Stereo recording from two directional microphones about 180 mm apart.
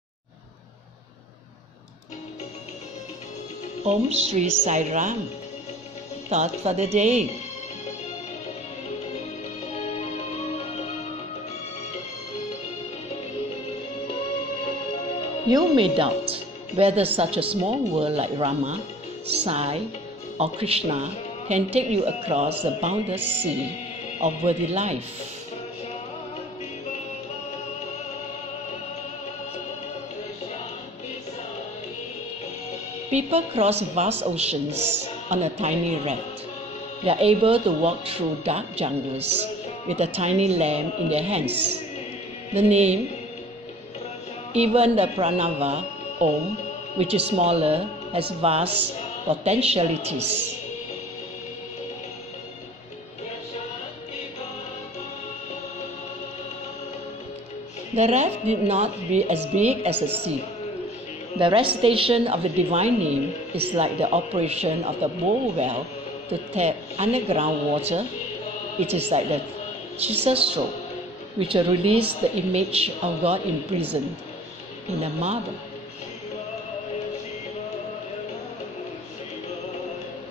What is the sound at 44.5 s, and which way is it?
A woman's voice, 35° right (ahead or behind).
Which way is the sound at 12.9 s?
35° left (ahead or behind).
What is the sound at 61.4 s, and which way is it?
A woman's voice, 30° right (ahead or behind).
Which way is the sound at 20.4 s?
35° right (ahead or behind).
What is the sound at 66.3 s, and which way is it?
A woman's voice, 35° right (ahead or behind).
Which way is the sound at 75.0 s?
35° right (ahead or behind).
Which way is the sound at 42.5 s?
35° right (ahead or behind).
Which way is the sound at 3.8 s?
35° right (ahead or behind).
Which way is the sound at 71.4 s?
30° right (ahead or behind).